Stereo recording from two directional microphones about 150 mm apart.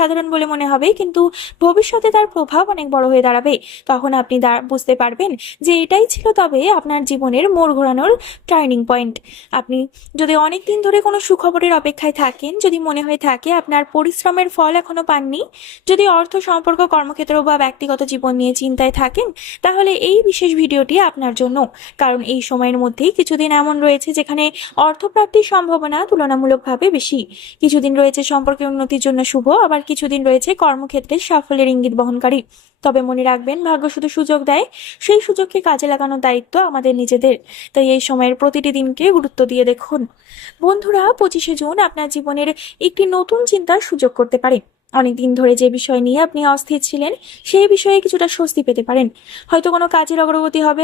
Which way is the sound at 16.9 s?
45° left (ahead or behind).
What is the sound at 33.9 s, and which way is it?
A woman's voice, 35° left (ahead or behind).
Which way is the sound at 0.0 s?
40° left (ahead or behind).